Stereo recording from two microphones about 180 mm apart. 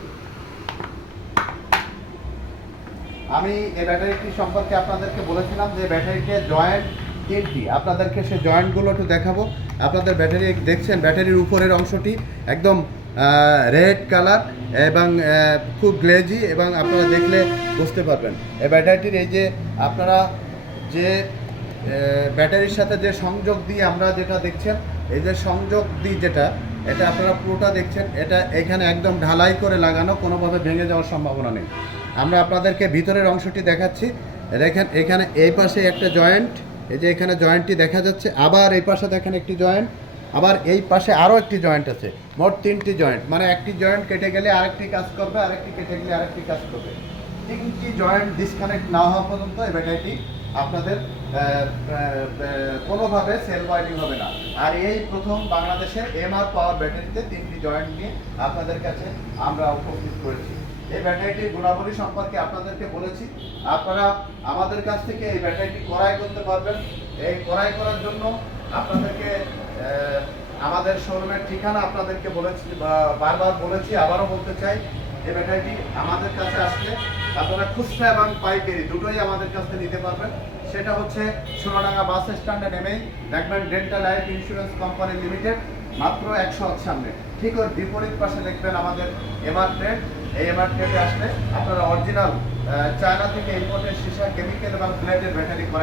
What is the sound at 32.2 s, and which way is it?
Speech, 60° right (ahead or behind).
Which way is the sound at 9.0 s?
70° right (ahead or behind).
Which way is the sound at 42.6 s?
60° right (ahead or behind).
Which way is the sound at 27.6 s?
75° right (ahead or behind).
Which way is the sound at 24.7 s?
50° right (ahead or behind).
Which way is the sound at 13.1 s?
80° right.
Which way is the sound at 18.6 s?
50° right (ahead or behind).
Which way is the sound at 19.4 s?
65° right (ahead or behind).